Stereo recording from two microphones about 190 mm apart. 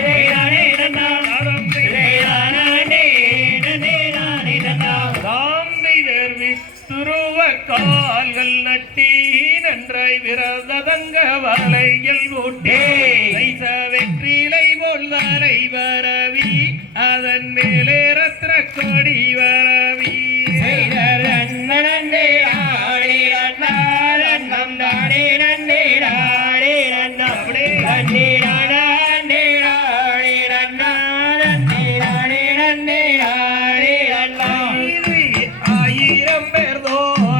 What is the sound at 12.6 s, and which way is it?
Music, 45° right (ahead or behind).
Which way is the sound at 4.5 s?
40° right (ahead or behind).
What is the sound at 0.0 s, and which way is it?
Music, 40° right (ahead or behind).